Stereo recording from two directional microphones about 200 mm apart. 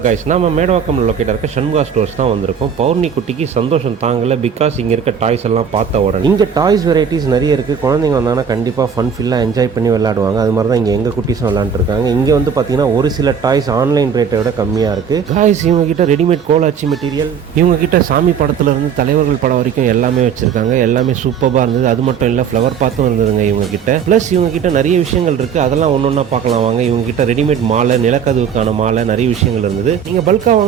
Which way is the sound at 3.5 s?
30° right (ahead or behind).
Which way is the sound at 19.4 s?
40° right (ahead or behind).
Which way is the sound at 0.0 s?
35° right (ahead or behind).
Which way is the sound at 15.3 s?
35° right (ahead or behind).